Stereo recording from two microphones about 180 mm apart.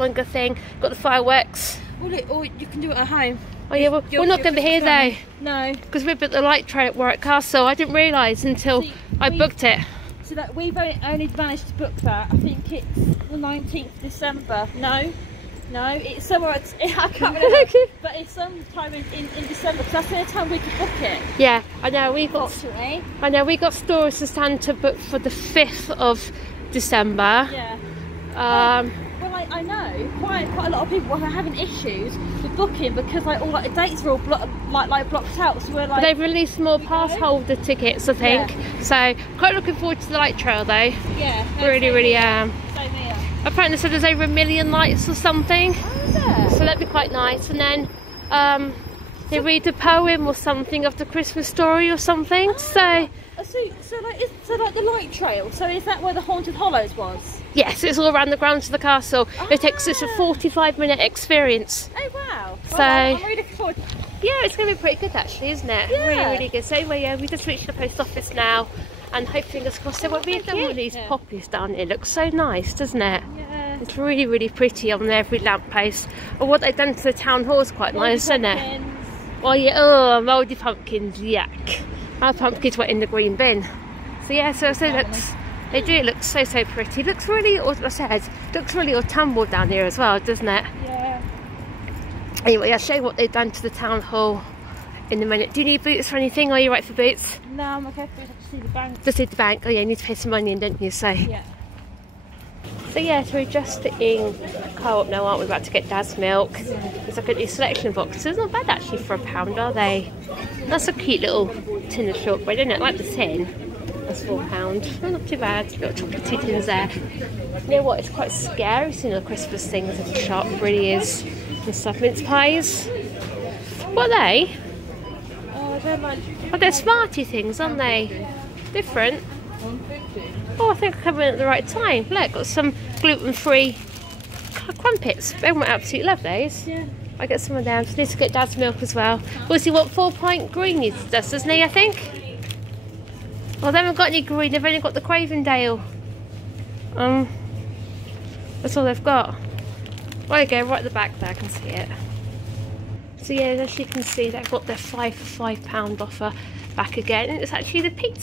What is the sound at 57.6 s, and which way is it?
Speech, centre (ahead or behind).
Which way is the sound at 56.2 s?
25° left (ahead or behind).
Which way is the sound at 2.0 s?
55° left (ahead or behind).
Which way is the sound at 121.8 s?
10° right (ahead or behind).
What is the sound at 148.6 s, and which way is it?
Speech, 5° left (ahead or behind).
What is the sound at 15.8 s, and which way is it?
Speech, 35° left (ahead or behind).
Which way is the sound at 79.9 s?
5° left (ahead or behind).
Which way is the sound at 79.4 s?
25° left (ahead or behind).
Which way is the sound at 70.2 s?
5° right (ahead or behind).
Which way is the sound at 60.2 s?
15° right (ahead or behind).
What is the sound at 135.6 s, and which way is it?
Speech, centre (ahead or behind).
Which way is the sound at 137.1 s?
10° left (ahead or behind).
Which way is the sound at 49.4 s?
5° left (ahead or behind).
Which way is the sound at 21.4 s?
Centre (ahead or behind).